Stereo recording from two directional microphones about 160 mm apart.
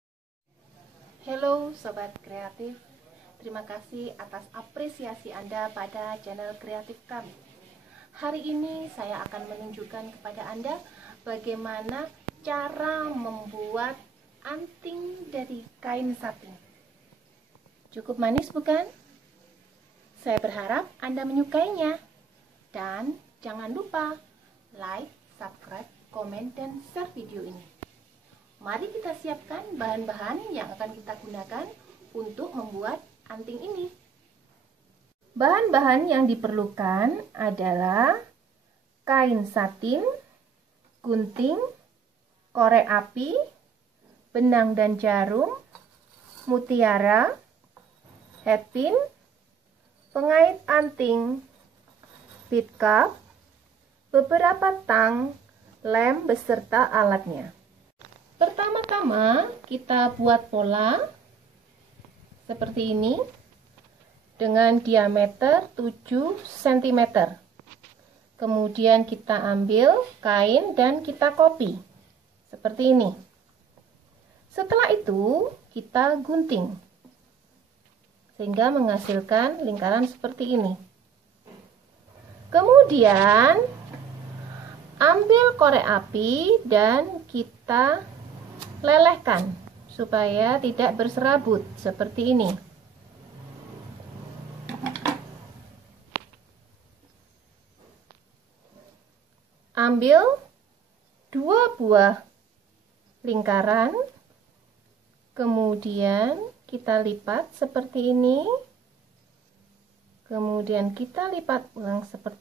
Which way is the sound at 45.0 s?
10° right (ahead or behind).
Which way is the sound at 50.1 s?
5° right (ahead or behind).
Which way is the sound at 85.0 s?
20° right (ahead or behind).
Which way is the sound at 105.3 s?
20° right (ahead or behind).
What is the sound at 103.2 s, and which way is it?
Speech, 20° right (ahead or behind).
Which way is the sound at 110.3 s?
25° right (ahead or behind).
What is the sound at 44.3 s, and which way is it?
A woman's voice, 15° right (ahead or behind).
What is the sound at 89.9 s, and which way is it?
Speech, 25° right (ahead or behind).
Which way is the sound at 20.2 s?
10° right (ahead or behind).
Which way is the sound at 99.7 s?
20° right (ahead or behind).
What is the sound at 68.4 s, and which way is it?
A woman's voice, 25° right (ahead or behind).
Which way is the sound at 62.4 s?
30° right (ahead or behind).